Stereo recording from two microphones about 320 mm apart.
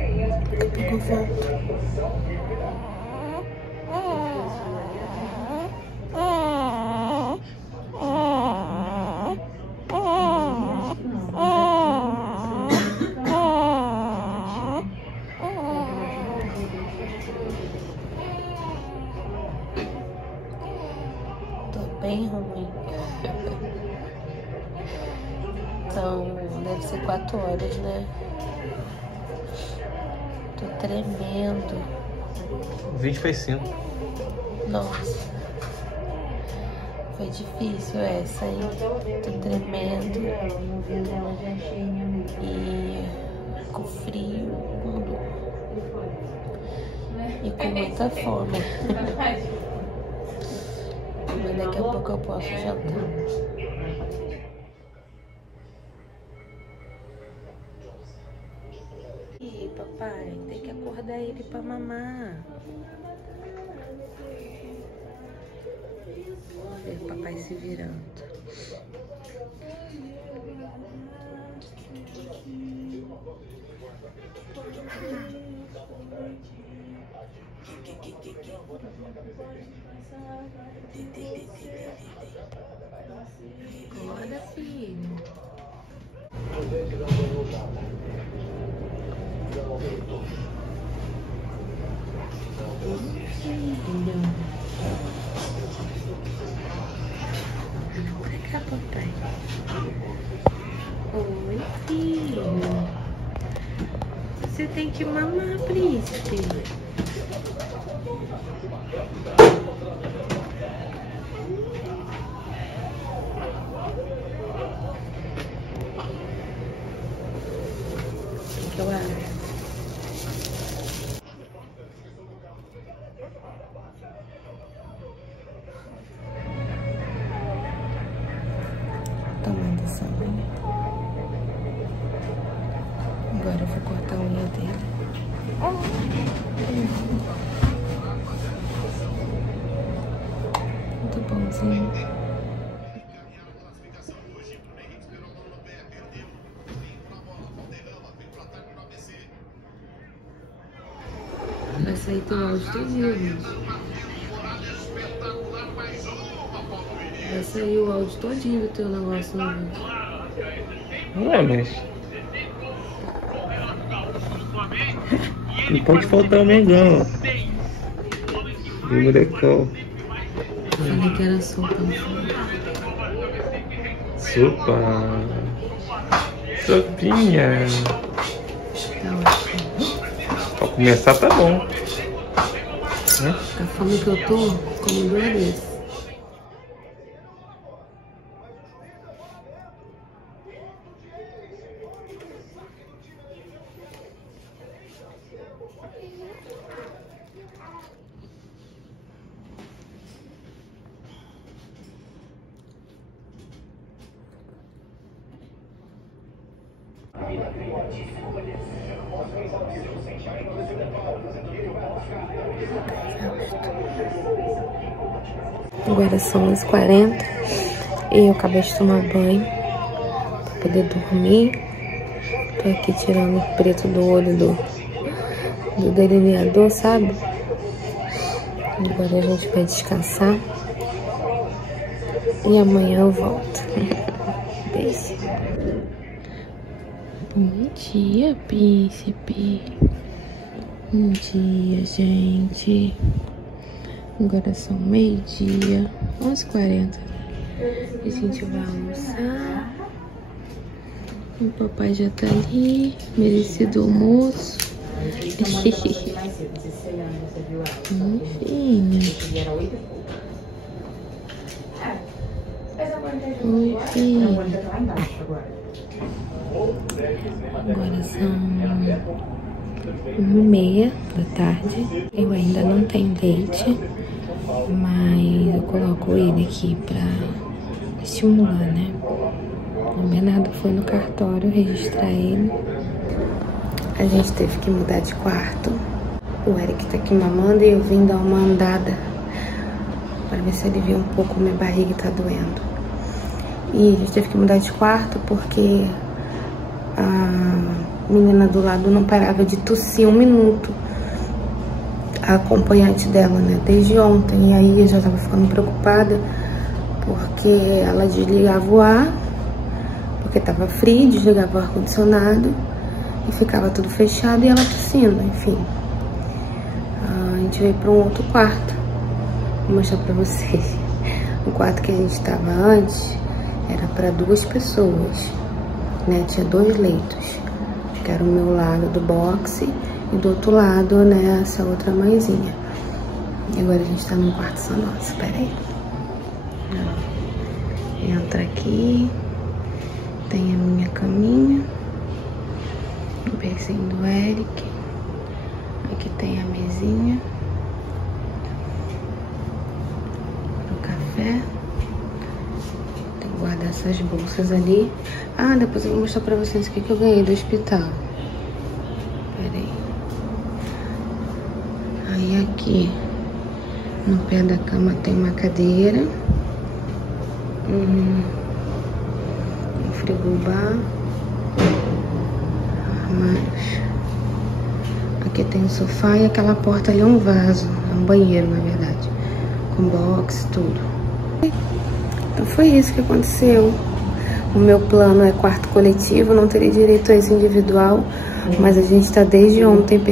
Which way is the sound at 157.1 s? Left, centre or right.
Centre.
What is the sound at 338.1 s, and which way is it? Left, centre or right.
Speech, centre.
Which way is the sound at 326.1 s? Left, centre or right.
Centre.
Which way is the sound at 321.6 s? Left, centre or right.
Centre.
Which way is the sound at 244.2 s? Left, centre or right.
Centre.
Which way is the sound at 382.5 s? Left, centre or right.
Centre.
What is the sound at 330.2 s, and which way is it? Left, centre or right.
Speech, centre.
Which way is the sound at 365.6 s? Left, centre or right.
Centre.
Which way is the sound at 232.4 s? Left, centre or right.
Centre.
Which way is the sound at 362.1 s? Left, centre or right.
Centre.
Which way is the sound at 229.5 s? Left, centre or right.
Centre.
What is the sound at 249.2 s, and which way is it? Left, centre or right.
Speech, centre.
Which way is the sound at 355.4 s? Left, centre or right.
Centre.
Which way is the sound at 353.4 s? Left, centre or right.
Centre.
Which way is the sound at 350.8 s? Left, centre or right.
Centre.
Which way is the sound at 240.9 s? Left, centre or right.
Centre.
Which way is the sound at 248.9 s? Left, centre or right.
Centre.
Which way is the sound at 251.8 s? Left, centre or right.
Centre.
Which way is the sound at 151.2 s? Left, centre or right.
Centre.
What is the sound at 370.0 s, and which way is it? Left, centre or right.
A woman's voice, centre.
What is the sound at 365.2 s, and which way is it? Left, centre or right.
Speech, centre.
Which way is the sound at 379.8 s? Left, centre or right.
Centre.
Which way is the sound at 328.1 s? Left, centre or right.
Centre.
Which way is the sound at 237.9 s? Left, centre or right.
Centre.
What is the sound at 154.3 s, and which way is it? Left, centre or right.
Vehicle, centre.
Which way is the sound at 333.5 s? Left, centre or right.
Centre.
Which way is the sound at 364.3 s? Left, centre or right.
Centre.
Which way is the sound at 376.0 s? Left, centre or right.
Centre.